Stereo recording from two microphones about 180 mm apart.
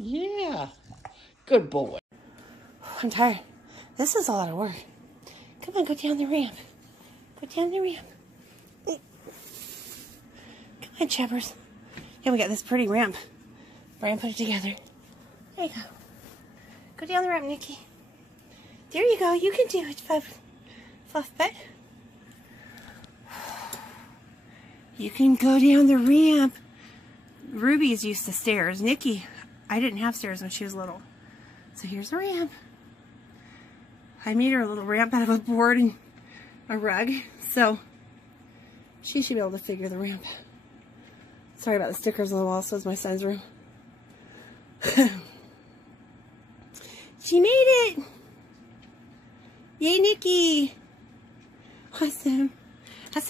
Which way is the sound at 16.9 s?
5° right (ahead or behind).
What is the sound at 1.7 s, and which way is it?
Speech, 30° left (ahead or behind).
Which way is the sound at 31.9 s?
15° left (ahead or behind).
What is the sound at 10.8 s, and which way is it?
A woman's voice, 35° right (ahead or behind).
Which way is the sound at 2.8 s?
30° right (ahead or behind).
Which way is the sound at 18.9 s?
Centre (ahead or behind).